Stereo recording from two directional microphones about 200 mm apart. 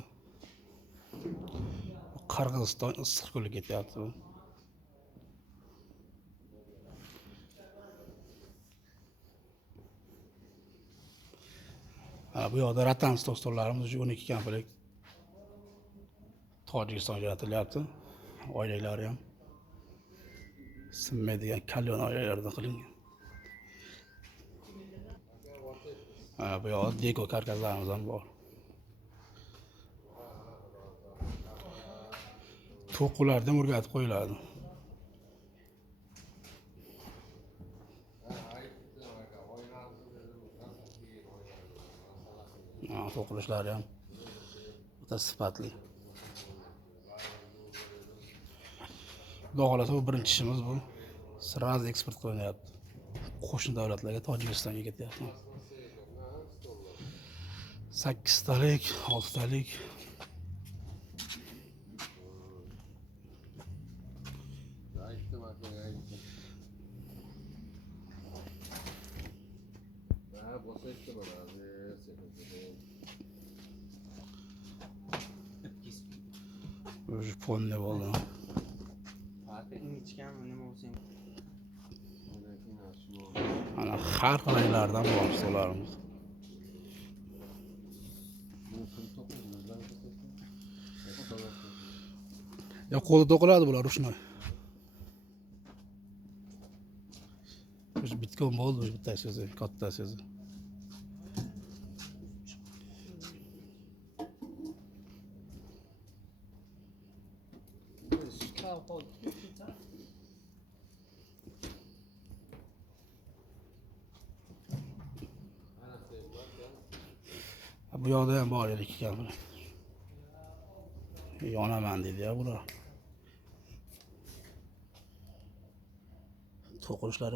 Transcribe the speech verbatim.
Kırgızistan ıssız gölü getyaptı. Bu yoqda Ratans dostlarımız on iki kamplik Tojikistonga yaratılyapti. Oilalari ham sinmaydigan kalyon oilalardan qilingan. Bu yoqda deko karkaslarimiz ham bor. To'qlardan o'rgatib qo'yiladi. To'qilishlari ham o'ta sifatli. Xudo xolasa bu birinchi ishimiz bu. Sraz eksport qilinyapti. Qo'shni davlatlarga, Tojikistonga ketyapti. sakkiztalik, oltitalik Уже полный волна. Ana har xil ranglardan bor solarimiz. Ya qo'lda to'qiladi bular rushnoy. Biz bitgan bo'ldi, bittasi o'zi, kattasi o'zi. Bu yoqda ham bor edi ikki kampir. Yonaman dedi ya bular. To'qilishlari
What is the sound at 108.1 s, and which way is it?
Drawer open or close, 55° left (ahead or behind).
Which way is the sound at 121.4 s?
10° right (ahead or behind).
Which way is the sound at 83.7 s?
5° right (ahead or behind).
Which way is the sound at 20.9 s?
10° right (ahead or behind).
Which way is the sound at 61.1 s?
25° left (ahead or behind).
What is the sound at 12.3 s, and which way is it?
A man's voice, 5° right (ahead or behind).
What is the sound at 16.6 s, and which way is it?
A man's voice, 5° left (ahead or behind).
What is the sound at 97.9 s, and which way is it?
Speech, 5° right (ahead or behind).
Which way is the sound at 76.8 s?
5° right (ahead or behind).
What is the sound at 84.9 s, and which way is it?
Speech, 10° right (ahead or behind).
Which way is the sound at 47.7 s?
55° left (ahead or behind).